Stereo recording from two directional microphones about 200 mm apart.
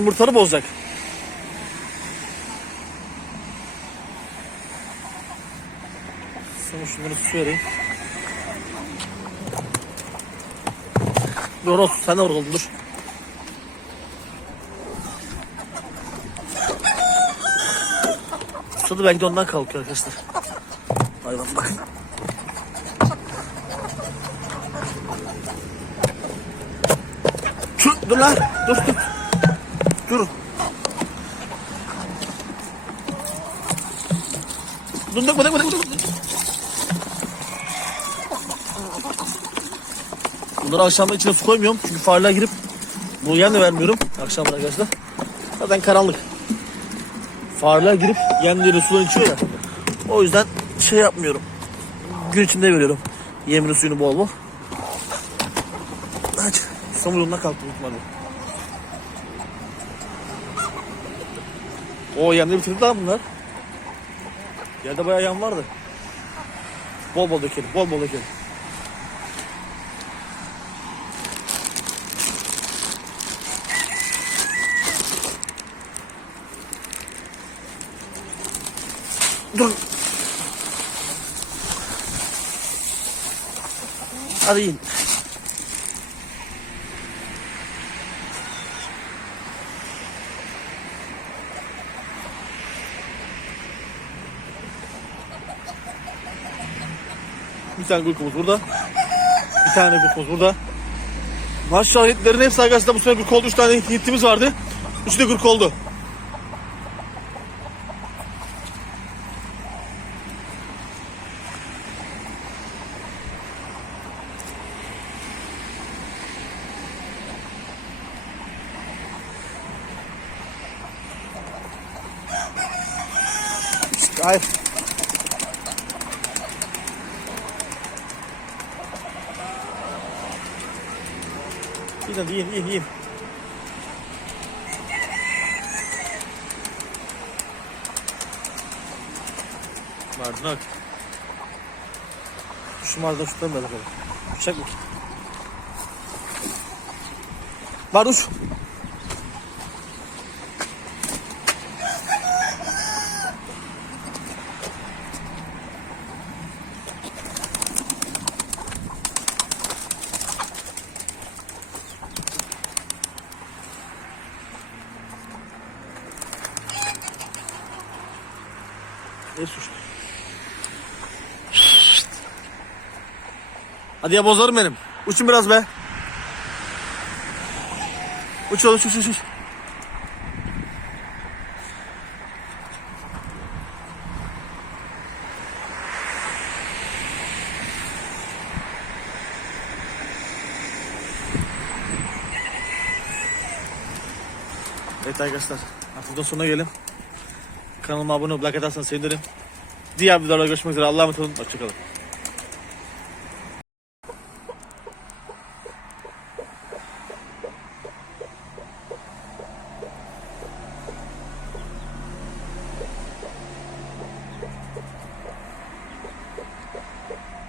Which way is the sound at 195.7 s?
20° left (ahead or behind).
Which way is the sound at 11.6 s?
10° left (ahead or behind).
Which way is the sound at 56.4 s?
15° left (ahead or behind).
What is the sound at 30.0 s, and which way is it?
Dog, 15° left (ahead or behind).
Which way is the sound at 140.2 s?
10° left (ahead or behind).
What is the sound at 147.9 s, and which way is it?
Speech, 15° left (ahead or behind).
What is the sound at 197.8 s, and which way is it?
A man's voice, 5° left (ahead or behind).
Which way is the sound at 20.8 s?
10° left (ahead or behind).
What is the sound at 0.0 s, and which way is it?
Speech, 10° left (ahead or behind).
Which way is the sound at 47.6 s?
25° left (ahead or behind).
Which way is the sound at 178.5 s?
20° left (ahead or behind).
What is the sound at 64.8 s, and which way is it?
Speech, 10° left (ahead or behind).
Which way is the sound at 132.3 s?
10° left (ahead or behind).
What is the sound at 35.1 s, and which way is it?
Speech, 20° left (ahead or behind).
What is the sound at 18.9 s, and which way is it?
Speech, 5° left (ahead or behind).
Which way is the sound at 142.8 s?
10° left (ahead or behind).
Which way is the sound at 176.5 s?
Centre (ahead or behind).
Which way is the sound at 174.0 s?
25° left (ahead or behind).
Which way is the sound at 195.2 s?
20° left (ahead or behind).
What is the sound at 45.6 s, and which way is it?
Speech, 20° left (ahead or behind).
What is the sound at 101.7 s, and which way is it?
Speech, 10° left (ahead or behind).